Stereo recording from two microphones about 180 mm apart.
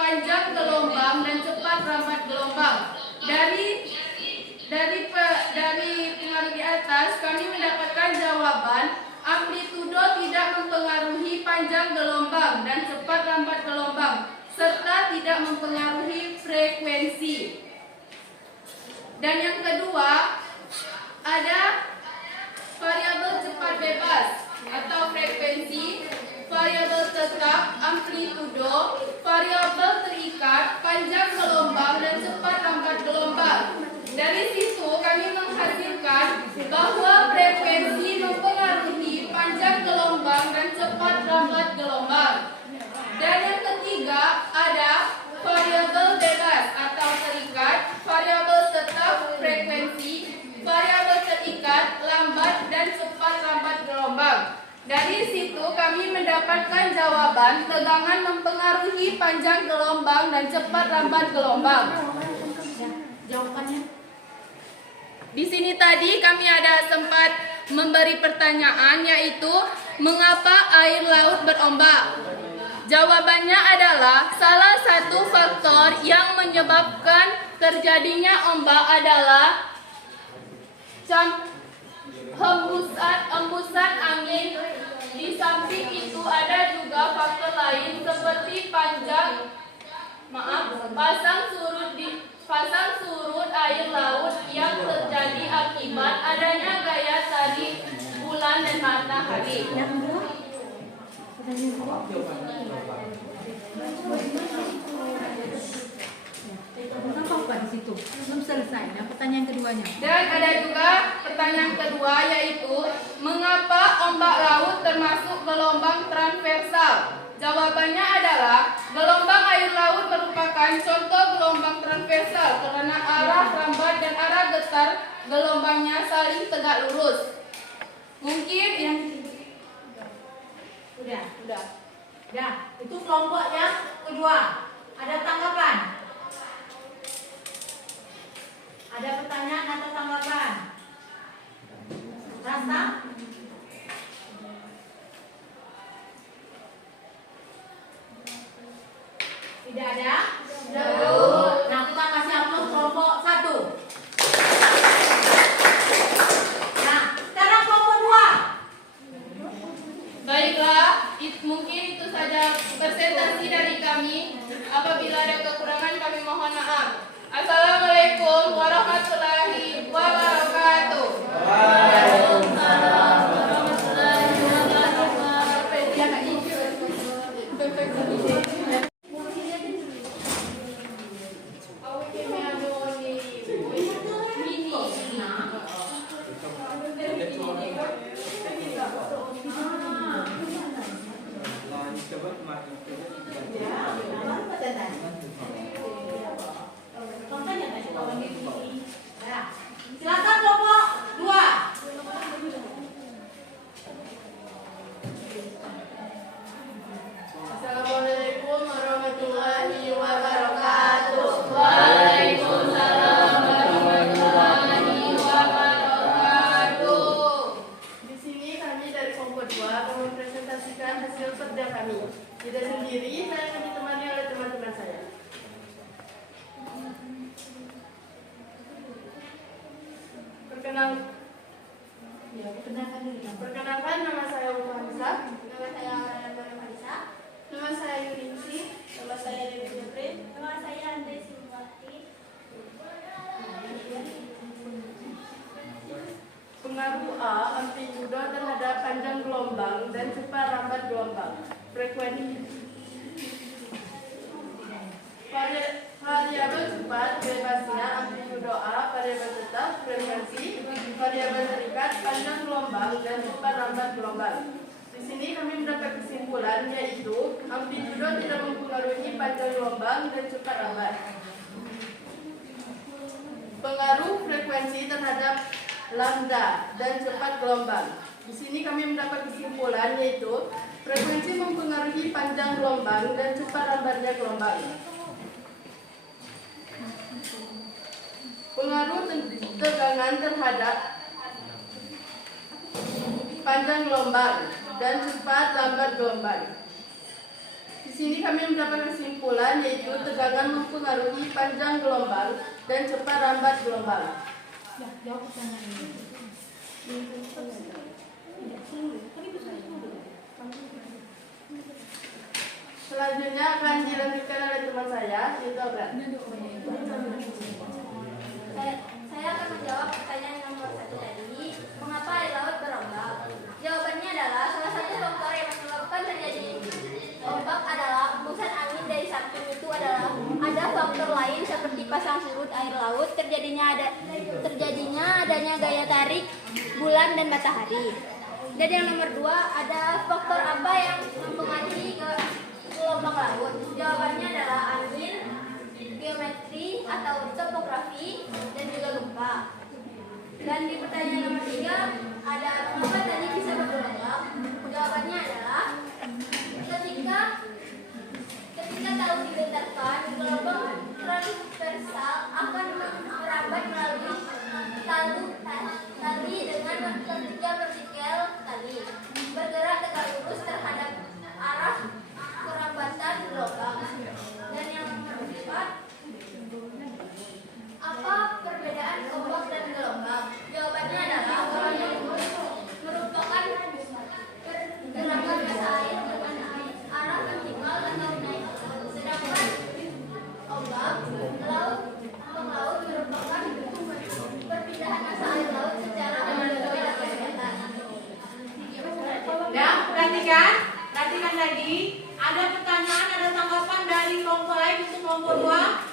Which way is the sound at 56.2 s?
10° left (ahead or behind).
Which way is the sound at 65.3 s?
75° left (ahead or behind).